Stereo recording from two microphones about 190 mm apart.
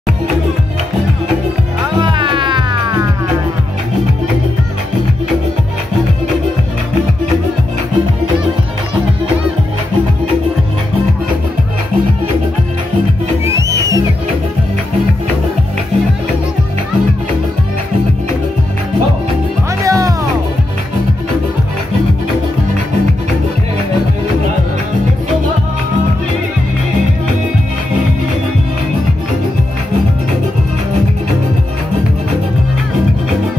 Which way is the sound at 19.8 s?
20° right (ahead or behind).